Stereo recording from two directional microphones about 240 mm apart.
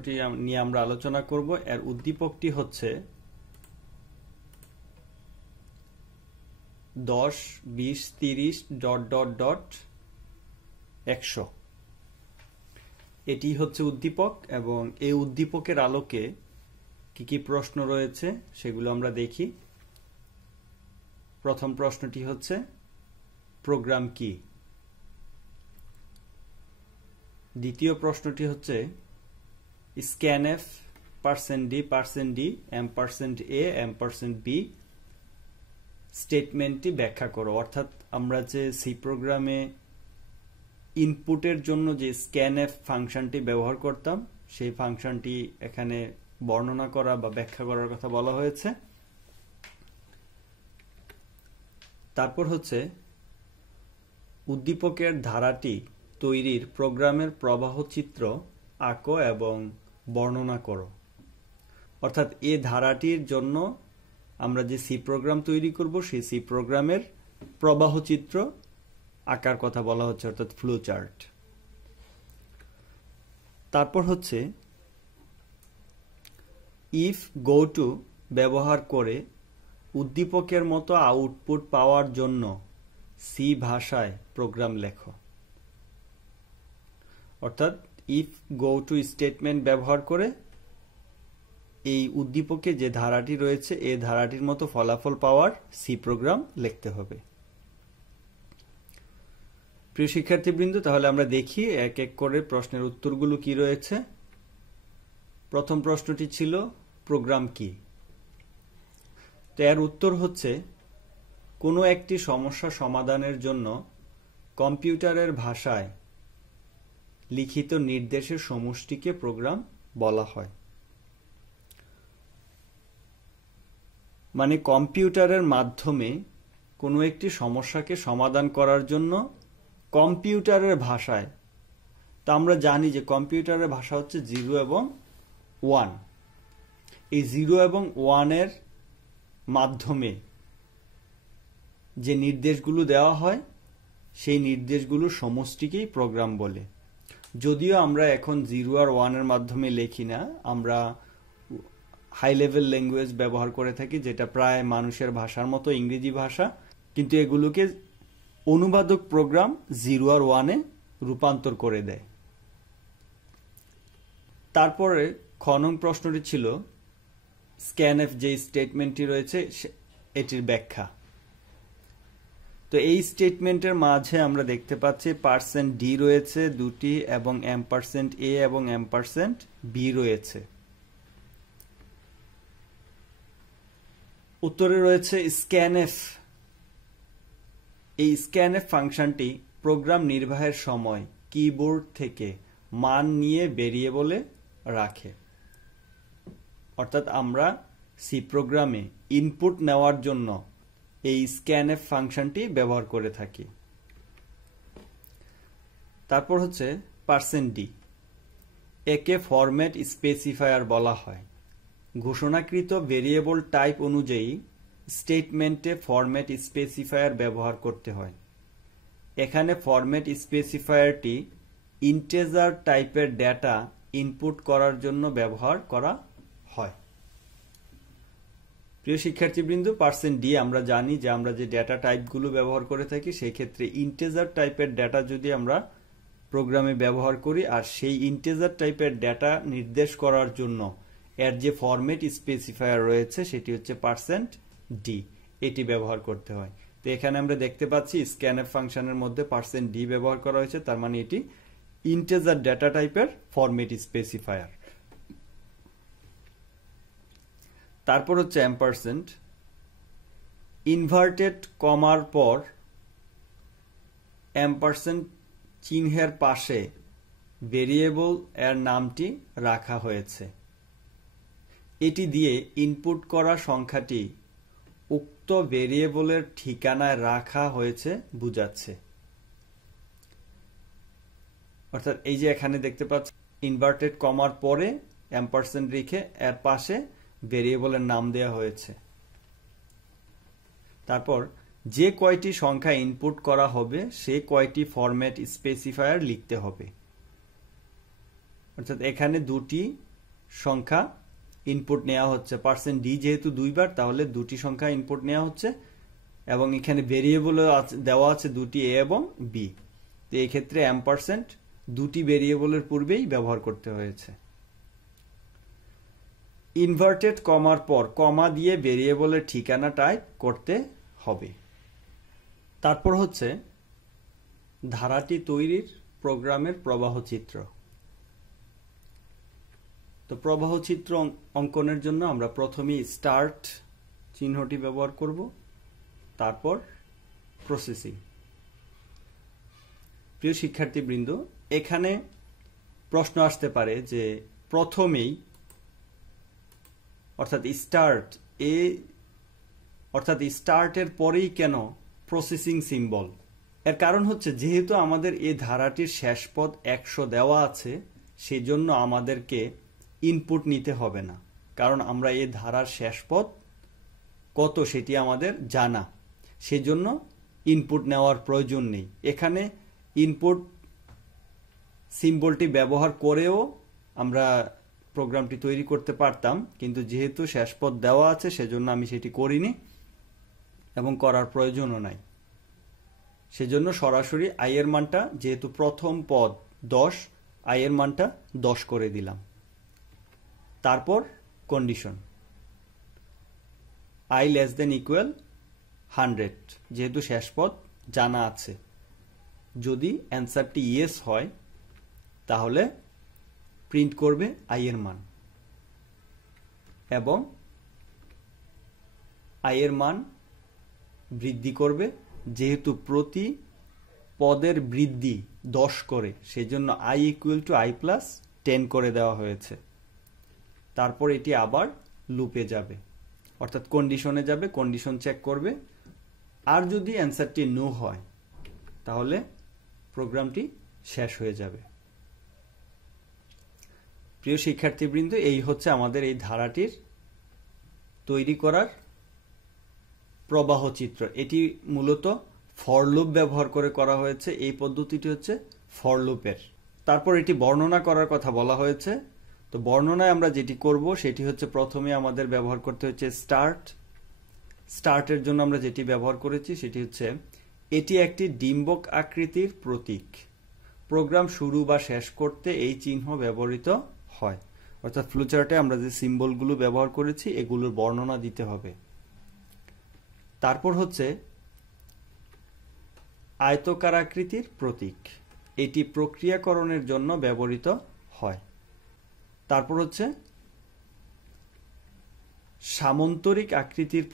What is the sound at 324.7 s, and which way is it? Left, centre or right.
Speech, right.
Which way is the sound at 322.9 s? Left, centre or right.
Right.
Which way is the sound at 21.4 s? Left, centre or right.
Right.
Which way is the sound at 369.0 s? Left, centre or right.
Right.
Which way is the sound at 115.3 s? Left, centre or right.
Right.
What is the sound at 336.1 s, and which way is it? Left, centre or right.
Speech, right.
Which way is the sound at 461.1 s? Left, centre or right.
Right.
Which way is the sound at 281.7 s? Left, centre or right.
Right.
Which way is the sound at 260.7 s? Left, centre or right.
Right.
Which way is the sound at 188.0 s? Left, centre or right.
Right.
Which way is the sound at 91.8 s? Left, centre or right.
Right.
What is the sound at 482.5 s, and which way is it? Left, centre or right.
Speech, right.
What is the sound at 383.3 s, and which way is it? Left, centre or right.
Speech, right.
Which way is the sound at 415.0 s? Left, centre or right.
Right.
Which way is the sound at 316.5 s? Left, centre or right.
Right.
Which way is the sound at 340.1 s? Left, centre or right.
Right.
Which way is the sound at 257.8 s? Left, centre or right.
Right.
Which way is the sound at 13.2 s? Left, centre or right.
Right.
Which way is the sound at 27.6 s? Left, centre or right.
Right.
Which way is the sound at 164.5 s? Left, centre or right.
Right.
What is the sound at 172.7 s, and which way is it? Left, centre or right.
Speech, right.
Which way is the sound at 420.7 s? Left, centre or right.
Right.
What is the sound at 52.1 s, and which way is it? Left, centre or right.
Speech, right.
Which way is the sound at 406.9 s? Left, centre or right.
Right.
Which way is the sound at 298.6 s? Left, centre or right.
Right.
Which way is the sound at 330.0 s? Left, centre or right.
Right.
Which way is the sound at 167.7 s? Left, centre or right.
Right.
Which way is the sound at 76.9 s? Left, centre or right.
Right.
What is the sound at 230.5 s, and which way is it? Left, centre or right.
Speech, right.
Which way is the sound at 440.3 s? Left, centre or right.
Right.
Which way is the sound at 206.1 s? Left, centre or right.
Right.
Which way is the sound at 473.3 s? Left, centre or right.
Right.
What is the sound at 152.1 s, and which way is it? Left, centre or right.
A man's voice, right.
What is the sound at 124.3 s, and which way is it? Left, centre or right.
A man's voice, right.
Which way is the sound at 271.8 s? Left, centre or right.
Right.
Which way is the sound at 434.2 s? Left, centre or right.
Right.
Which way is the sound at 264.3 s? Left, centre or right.
Right.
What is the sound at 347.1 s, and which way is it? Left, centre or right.
Speech, right.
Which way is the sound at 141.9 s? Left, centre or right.
Right.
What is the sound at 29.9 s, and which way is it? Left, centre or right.
Speech, right.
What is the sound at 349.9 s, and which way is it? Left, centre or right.
Speech, right.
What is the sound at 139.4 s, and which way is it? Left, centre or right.
A man's voice, right.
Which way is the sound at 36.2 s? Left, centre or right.
Right.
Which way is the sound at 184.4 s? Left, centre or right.
Right.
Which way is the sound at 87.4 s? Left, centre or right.
Right.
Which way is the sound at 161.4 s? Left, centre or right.
Right.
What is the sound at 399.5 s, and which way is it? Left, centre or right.
Speech, right.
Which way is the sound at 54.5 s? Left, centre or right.
Right.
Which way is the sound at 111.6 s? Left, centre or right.
Right.